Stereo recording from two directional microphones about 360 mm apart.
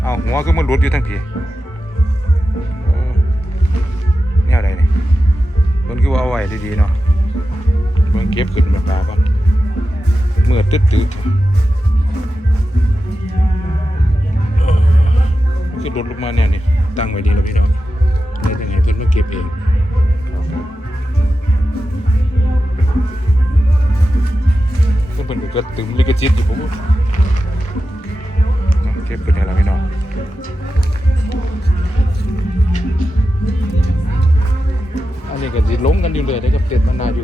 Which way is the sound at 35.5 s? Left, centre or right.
Centre.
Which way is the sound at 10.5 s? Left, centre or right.
Centre.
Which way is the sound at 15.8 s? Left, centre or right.
Centre.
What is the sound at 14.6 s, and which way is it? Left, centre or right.
Music, centre.